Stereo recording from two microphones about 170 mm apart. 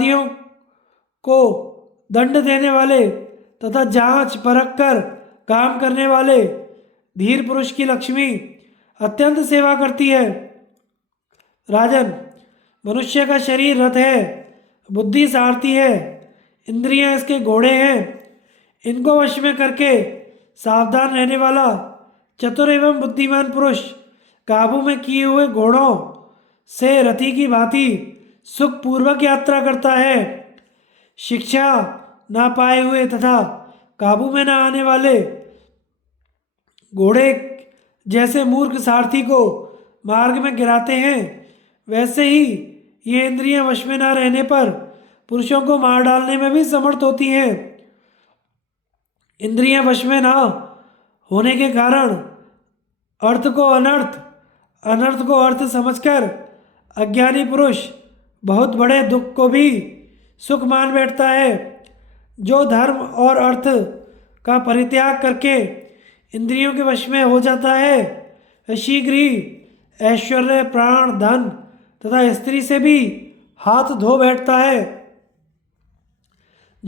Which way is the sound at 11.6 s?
40° left (ahead or behind).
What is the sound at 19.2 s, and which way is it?
A man's voice, 40° left (ahead or behind).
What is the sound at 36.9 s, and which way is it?
A man's voice, 40° left (ahead or behind).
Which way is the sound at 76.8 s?
35° left (ahead or behind).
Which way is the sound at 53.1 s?
45° left (ahead or behind).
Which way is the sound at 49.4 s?
40° left (ahead or behind).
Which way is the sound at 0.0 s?
35° left (ahead or behind).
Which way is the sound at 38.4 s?
40° left (ahead or behind).